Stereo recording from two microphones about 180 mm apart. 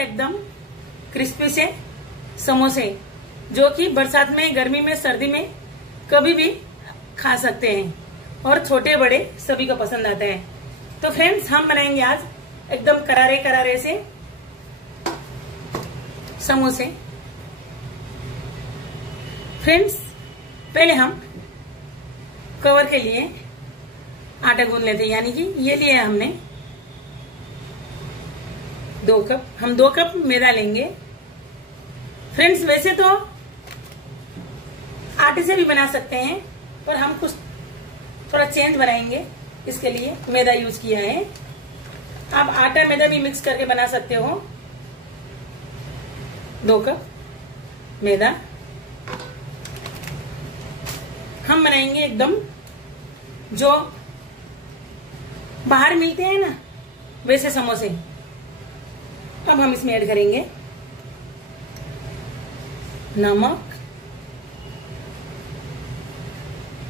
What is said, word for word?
एकदम क्रिस्पी से समोसे, जो कि बरसात में, गर्मी में, सर्दी में कभी भी खा सकते हैं और छोटे बड़े सभी को पसंद आते हैं। तो फ्रेंड्स, हम बनाएंगे आज एकदम करारे करारे से समोसे। फ्रेंड्स, पहले हम कवर के लिए आटा गूंद लेते हैं, यानी कि ये लिए हमने दो कप, हम दो कप मैदा लेंगे। फ्रेंड्स, वैसे तो आटे से भी बना सकते हैं, पर हम कुछ थोड़ा चेंज बनाएंगे, इसके लिए मैदा यूज किया है। आप आटा मैदा भी मिक्स करके बना सकते हो। दो कप मैदा हम बनाएंगे एकदम जो बाहर मिलते हैं ना, वैसे समोसे। अब हम इसमें ऐड करेंगे नमक,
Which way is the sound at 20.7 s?
60° left (ahead or behind).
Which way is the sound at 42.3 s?
70° left (ahead or behind).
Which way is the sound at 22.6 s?
65° left (ahead or behind).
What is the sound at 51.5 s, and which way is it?
A woman's voice, 70° left (ahead or behind).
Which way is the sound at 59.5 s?
60° left (ahead or behind).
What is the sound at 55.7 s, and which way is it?
A woman's voice, 65° left (ahead or behind).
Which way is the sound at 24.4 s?
65° left (ahead or behind).